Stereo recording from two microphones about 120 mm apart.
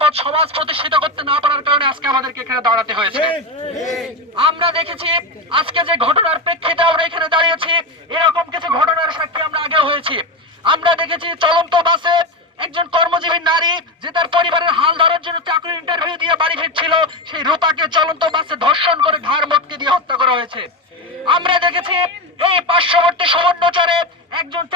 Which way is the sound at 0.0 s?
55° right (ahead or behind).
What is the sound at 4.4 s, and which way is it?
Speech, 50° right (ahead or behind).